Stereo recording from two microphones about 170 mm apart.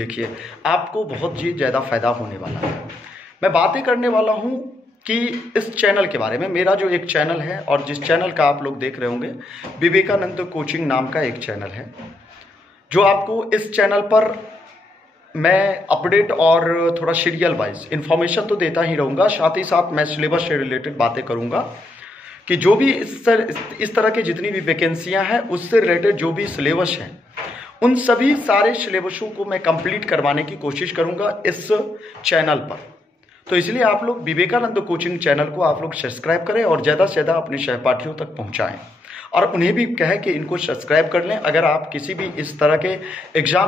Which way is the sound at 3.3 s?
5° right (ahead or behind).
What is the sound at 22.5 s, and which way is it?
A man's voice, 5° right (ahead or behind).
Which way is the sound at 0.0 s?
5° right (ahead or behind).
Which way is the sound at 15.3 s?
5° right (ahead or behind).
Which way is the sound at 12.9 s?
5° right (ahead or behind).